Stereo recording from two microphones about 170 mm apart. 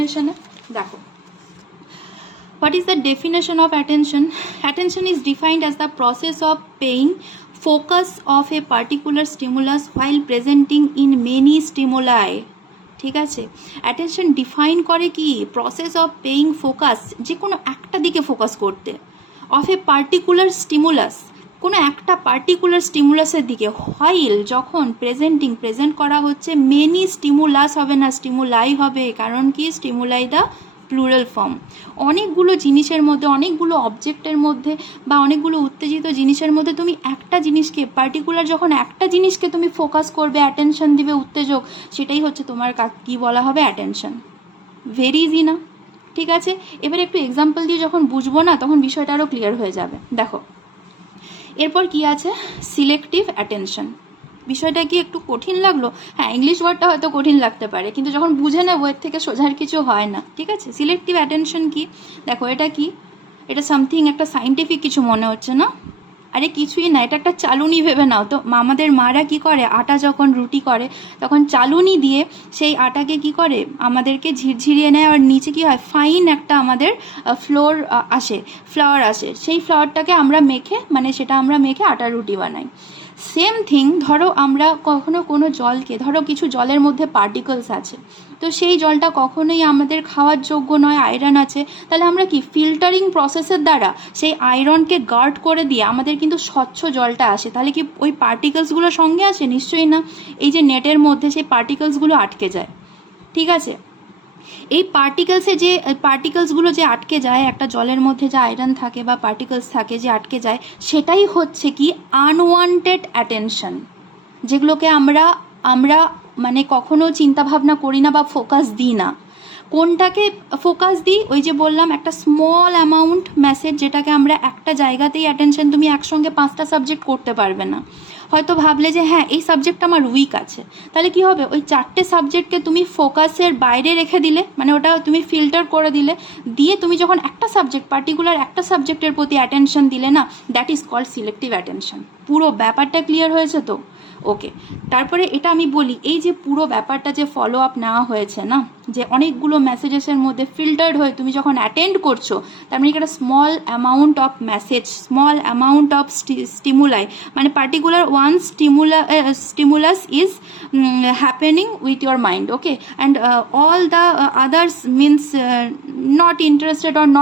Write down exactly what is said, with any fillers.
দেখো, what is the definition of attention? Attention is defined as the process of paying focus of a particular stimulus while presenting in many stimuli. ঠিক আছে, attention define করে কি process of paying focus, যে কোনো একটা দিকে focus করতে, of a particular stimulus, কোনো একটা পার্টিকুলার স্টিমুলাসের দিকে, হোয়াইল যখন প্রেজেন্টিং প্রেজেন্ট করা হচ্ছে, মেনি স্টিমুলাস হবে না, স্টিমুলাই হবে, কারণ কি স্টিমুলাই দা প্লুরাল ফর্ম। অনেকগুলো জিনিসের মধ্যে, অনেকগুলো অবজেক্টের মধ্যে বা অনেকগুলো উত্তেজিত জিনিসের মধ্যে তুমি একটা জিনিসকে পার্টিকুলার, যখন একটা জিনিসকে তুমি ফোকাস করবে, অ্যাটেনশন দিবে উত্তেজক, সেটাই হচ্ছে তোমার কি বলা হবে অ্যাটেনশন। ভেরি ইজি না? ঠিক আছে, এবার একটু এক্সাম্পল দিয়ে যখন বুঝবো না তখন বিষয়টা আরও ক্লিয়ার হয়ে যাবে। দেখো এরপর কি আছে, সিলেক্টিভ অ্যাটেনশন। বিষয়টা কি একটু কঠিন লাগলো? হ্যাঁ, ইংলিশ ওয়ার্ডটা হয়তো কঠিন লাগতে পারে, কিন্তু যখন বুঝে নেবো এর থেকে সোজার কিছু হয় না। ঠিক আছে, সিলেক্টিভ অ্যাটেনশন কি? দেখো এটা কি, এটা সামথিং একটা সাইন্টিফিক কিছু মনে হচ্ছে না? আরে কিছুই না, এটা একটা চালুনি ভেবে নাও তো। আমাদের মারা কি করে, আটা যখন রুটি করে তখন চালুনি দিয়ে সেই আটাকে কি করে, আমাদেরকে ঝিরঝিরিয়ে নেয়, আর নিচে কি হয়, ফাইন একটা আমাদের ফ্লোর আসে, ফ্লাওয়ার আসে, সেই ফ্লাওয়ারটাকে আমরা মেখে, মানে সেটা আমরা মেখে আটার রুটি বানাই। সেম থিং, ধরো আমরা কখনো কোনো জলকে, ধরো কিছু জলের মধ্যে পার্টিকলস আছে, তো সেই জলটা কখনোই আমাদের খাওয়ার যোগ্য নয়, আয়রন আছে, তাহলে আমরা কি ফিল্টারিং প্রসেসের দ্বারা সেই আয়রনকে গার্ড করে দিয়ে আমাদের কিন্তু স্বচ্ছ জলটা আসে। তাহলে কি ওই পার্টিকলসগুলো সঙ্গে আসে? নিশ্চয়ই না। এই যে নেটের মধ্যে সেই পার্টিকলসগুলো আটকে যায়। ঠিক আছে, এই পার্টিকলসে যে পার্টিকলসগুলো যে আটকে যায়, একটা জলের মধ্যে যে আয়রন থাকে বা পার্টিকলস থাকে যে আটকে যায়, সেটাই হচ্ছে কি আনওয়ান্টেড অ্যাটেনশন, যেগুলোকে আমরা আমরা মানে কখনো চিন্তা ভাবনা করি না বা ফোকাস দিই না। কোনটাকে ফোকাস দিই? ওই যে বললাম একটা স্মল অ্যামাউন্ট মেসেজ, যেটাকে আমরা একটা জায়গাতেই অ্যাটেনশন, তুমি একসঙ্গে পাঁচটা সাবজেক্ট করতে পারবে না। হয়তো ভাবলে যে হ্যাঁ এই সাবজেক্ট আমার উইক আছে, তাহলে কি হবে, ওই চারটে সাবজেক্টকে তুমি ফোকাসের বাইরে রেখে দিলে, মানে ওটা তুমি ফিল্টার করে দিলে, দিয়ে তুমি যখন একটা সাবজেক্ট, পার্টিকুলার একটা সাবজেক্টের প্রতি অ্যাটেনশন দিলে না, that is called selective attention. পুরো ব্যাপারটা ক্লিয়ার হয়েছে তো? ওকে, তারপরে এটা আমি বলি, এই যে পুরো ব্যাপারটা যে ফলো আপ নেওয়া হয়েছে না, যে অনেকগুলো মেসেজেসের মধ্যে ফিল্টার্ড হয়ে তুমি যখন অ্যাটেন্ড করছো, তার মানে একটা small amount of message, small amount of stimuli, মানে particular one স্টিমুলা stimulus is happening with your mind, okay, and all the others means not interested or not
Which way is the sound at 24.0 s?
40° right (ahead or behind).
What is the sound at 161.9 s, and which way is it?
A woman's voice, 25° right (ahead or behind).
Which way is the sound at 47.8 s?
30° right (ahead or behind).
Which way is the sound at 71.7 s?
30° right (ahead or behind).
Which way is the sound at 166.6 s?
25° right (ahead or behind).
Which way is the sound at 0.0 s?
20° right (ahead or behind).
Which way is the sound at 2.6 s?
40° right (ahead or behind).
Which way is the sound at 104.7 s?
45° right (ahead or behind).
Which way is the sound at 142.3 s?
50° right (ahead or behind).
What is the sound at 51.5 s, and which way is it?
Speech, 40° right (ahead or behind).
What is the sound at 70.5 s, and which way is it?
Speech, 35° right (ahead or behind).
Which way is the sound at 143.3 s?
30° right (ahead or behind).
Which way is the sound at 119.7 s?
30° right (ahead or behind).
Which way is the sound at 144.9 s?
40° right (ahead or behind).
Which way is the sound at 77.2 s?
25° right (ahead or behind).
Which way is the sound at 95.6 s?
35° right (ahead or behind).